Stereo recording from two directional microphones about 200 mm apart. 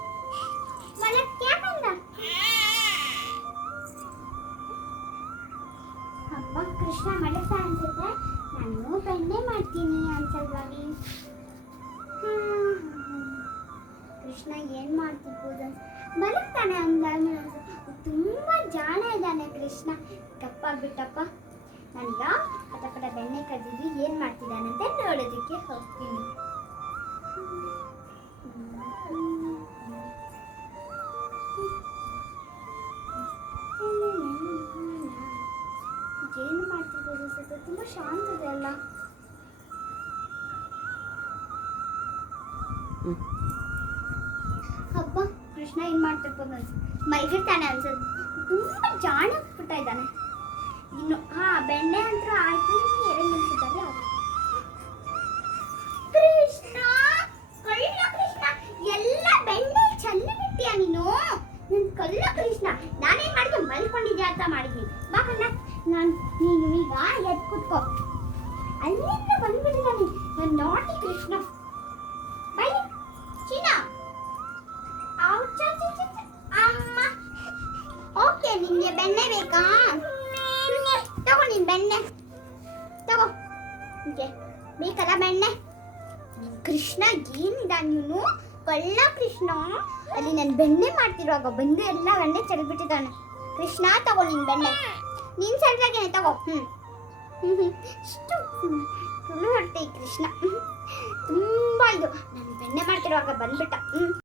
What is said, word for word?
मला क्या करना? ಅಪ್ಪ ಕೃಷ್ಣ ಮಲಗ್ತಾ ಅನ್ಸುತ್ತೆ. ನಾನು ಬೆಣ್ಣೆ ಮಾಡ್ತೀನಿ ಅನ್ಸಲ್ವಾಗಿ. ಕೃಷ್ಣ ಏನು ಮಾಡ್ತಿರ್ಬೋದು ಮಲಗ್ತಾನೆ ಅಂದಾದ್ಮೇಲೆ ತುಂಬ ಜಾಣ ಇದ್ದಾನೆ ಕೃಷ್ಣ. ಕಪ್ಪಾಗ್ಬಿಟ್ಟಪ್ಪ. ನನಗ ಅದ ಕಡೆ ಬೆಣ್ಣೆ ಕದ್ದಿದ್ದು ಏನು ಮಾಡ್ತಿದ್ದಾನಂತೆ ನೋಡೋದಕ್ಕೆ ಹೋಗ್ತೀನಿ. ಏನು ಮಾಡ್ತಿರ್ಬೋದು ಸ್ವಲ್ಪ ತುಂಬ ಶಾಂತ ಇದೆ ಅಲ್ಲ. ಹಬ್ಬ ಕೃಷ್ಣ ಏನು ಮಾಡ್ತಿರ್ಬೋದು ಅನ್ಸುತ್ತೆ. ಮಲಗಿರ್ತಾನೆ ಅನ್ಸುತ್ತೆ. ತುಂಬ ಜಾಣ ಪುಟ್ಟ ಇದ್ದಾನೆ. ಇನ್ನು ಹಾ ಬೆಣ್ಣೆ ಅಂತ ಆಯ್ತು. ಎರಡು ನಿಮಿಷದಲ್ಲಿ ಅದು ಕೃಷ್ಣ ಕಳ್ಳ ಕೃಷ್ಣ ಎಲ್ಲ ಬೆಣ್ಣೆ ಚೆಲ್ಲಿ ಬಿಟ್ಟಿಯಾ ನೀನು. ನನ್ನ ಕಳ್ಳ ಕೃಷ್ಣ ನಾನೇನು ಮಾಡಿದೆ ಮಲ್ಕೊಂಡಿದ್ಯಾ ಅಂತ ಮಾಡಿದ್ದೀನಿ. ಬಾ ಕಣ್ಣ ನಾನು ನೀನು ಈಗ ಎದ್ದು ಕುತ್ಕೋ. ಅಲ್ಲಿಂದ ಬಂದ್ಬಿಟ್ಟಿದ್ದಾನೆ ನನ್ನ ನಾಟಿ ಕೃಷ್ಣ. ಬೈ ಚೀನಾ ಅಮ್ಮ ಓಕೆ ನಿಮಗೆ ಬೆಣ್ಣೆ ಬೇಕಾ? ತಗೋ ನೀನು ಬೆಣ್ಣೆ ತಗೋ. ಓಕೆ ಬೇಕಲ್ಲ ಬೆಣ್ಣೆ? ಕೃಷ್ಣ ಏನಿದ್ದಾನೆ ಇವನು ಕಳ್ಳ ಕೃಷ್ಣ. ಅಲ್ಲಿ ನಾನು ಬೆಣ್ಣೆ ಮಾಡ್ತಿರುವಾಗ ಬಂದು ಎಲ್ಲ ಬೆಣ್ಣೆ ಚೆಲ್ಬಿಟ್ಟಿದ್ದಾನೆ. ಕೃಷ್ಣ ತಗೋ ನಿನ್ನ ಬೆಣ್ಣೆ. ನೀನು ಸರಿಯಾಗೇನೆ ತಗೋ. ಹ್ಞೂ ಹ್ಞೂ ಹ್ಞೂ ಇಷ್ಟು ಸುಳ್ಳು ಹೊರಟೆ ಈ ಕೃಷ್ಣ. ತುಂಬ ಇದು ನಾನು ಬೆಣ್ಣೆ ಮಾಡ್ತಿರುವಾಗ ಬಂದ್ಬಿಟ್ಟ. ಹ್ಞೂ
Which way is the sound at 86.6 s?
15° left (ahead or behind).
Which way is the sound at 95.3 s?
15° left (ahead or behind).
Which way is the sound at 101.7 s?
15° left (ahead or behind).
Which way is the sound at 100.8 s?
15° left (ahead or behind).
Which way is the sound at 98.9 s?
10° left (ahead or behind).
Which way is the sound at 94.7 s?
Centre (ahead or behind).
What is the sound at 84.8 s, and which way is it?
A child's voice, 15° left (ahead or behind).